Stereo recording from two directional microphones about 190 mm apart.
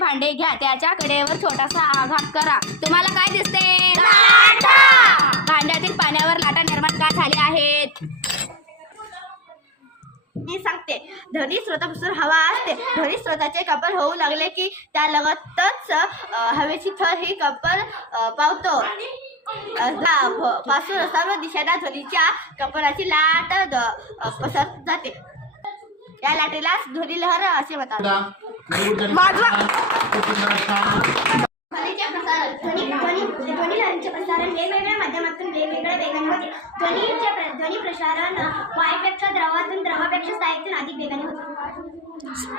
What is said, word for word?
भांडे घ्या, त्याच्या कडेवर छोटासा आघात करा. तुम्हाला काय दिसते? भांड्यातील पाण्यावर लाटा निर्माण का झाल्या आहेत? मी सांगते. ध्वनी स्रोतापासून हवा असते. ध्वनी स्रोताचे कपल होऊ लागले की त्या लगतच हवेची थर ही कपल पावतो. पासून सर्व दिशेला ध्वनीच्या कपलाची लाट पसरत जाते. या लाटेला ध्वनी लहर असे म्हणतात. प्रसारण ध्वनी ध्वनी ध्वनी लहरींचे प्रसारण वेगवेगळ्या माध्यमातून वेगवेगळ्या वेगाने होते. ध्वनीचे ध्वनी प्रसारण वायूपेक्षा द्रवातून, द्रवापेक्षा स्थायीतून अधिक वेगाने होते.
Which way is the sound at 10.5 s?
5° left (ahead or behind).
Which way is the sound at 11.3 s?
10° right (ahead or behind).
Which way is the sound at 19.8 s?
10° right (ahead or behind).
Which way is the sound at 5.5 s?
15° left (ahead or behind).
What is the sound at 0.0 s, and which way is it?
Speech, 30° left (ahead or behind).